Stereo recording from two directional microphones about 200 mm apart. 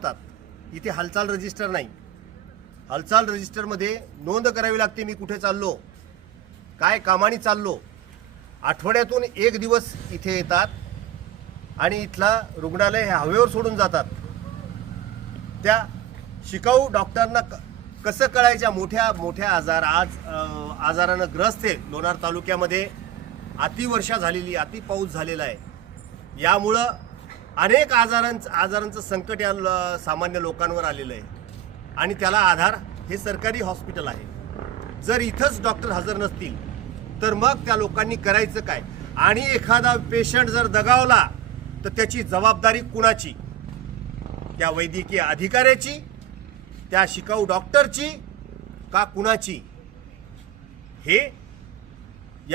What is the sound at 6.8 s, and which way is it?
A man's voice, 25° right (ahead or behind).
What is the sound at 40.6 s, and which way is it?
Speech, 25° right (ahead or behind).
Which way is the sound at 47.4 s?
25° right (ahead or behind).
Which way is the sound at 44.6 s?
20° right (ahead or behind).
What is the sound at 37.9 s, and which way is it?
Speech, 5° right (ahead or behind).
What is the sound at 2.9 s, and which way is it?
A man's voice, 20° right (ahead or behind).